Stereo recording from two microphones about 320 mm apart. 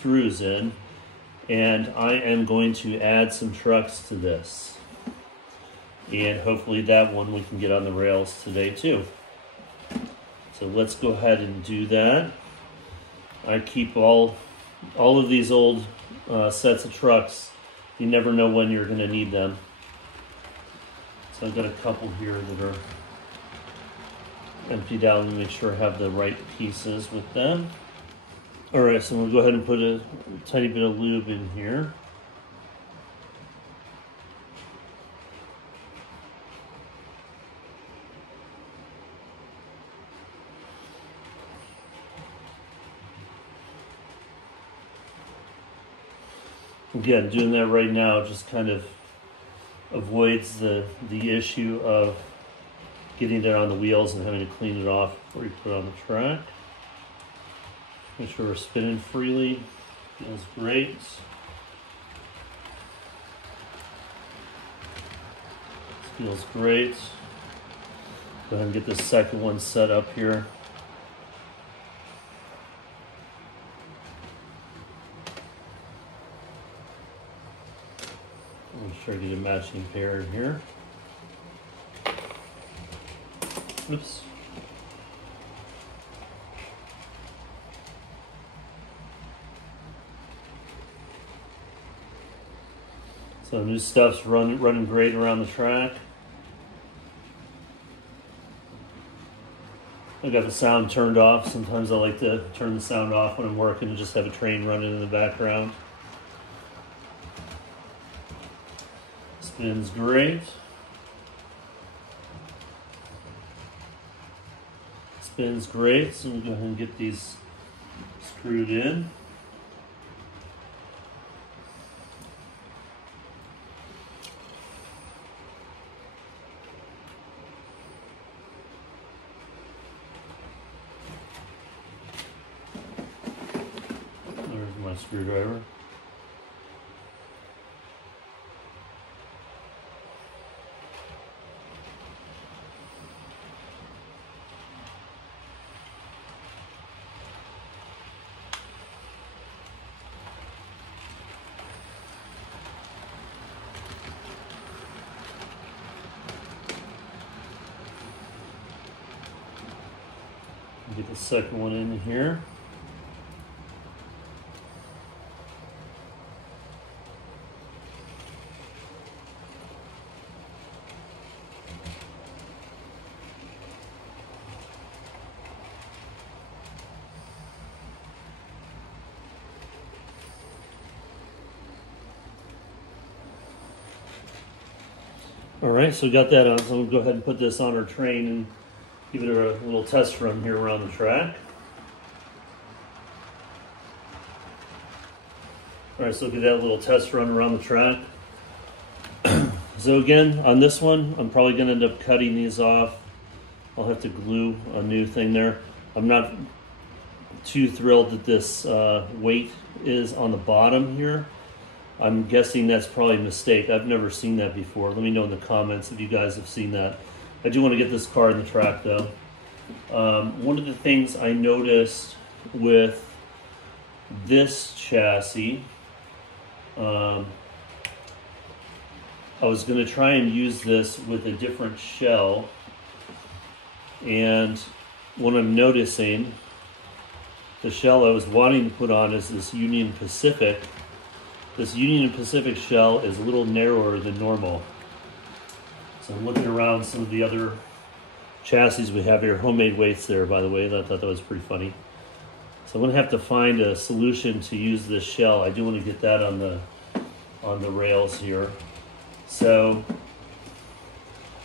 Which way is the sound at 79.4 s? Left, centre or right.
Left.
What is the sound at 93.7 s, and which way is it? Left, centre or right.
Speech, centre.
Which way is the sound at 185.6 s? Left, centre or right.
Left.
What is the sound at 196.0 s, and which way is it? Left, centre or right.
Speech, left.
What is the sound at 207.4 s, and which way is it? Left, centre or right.
Speech, left.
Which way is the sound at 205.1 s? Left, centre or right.
Left.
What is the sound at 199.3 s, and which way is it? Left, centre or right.
Speech, centre.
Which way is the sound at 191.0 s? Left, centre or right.
Left.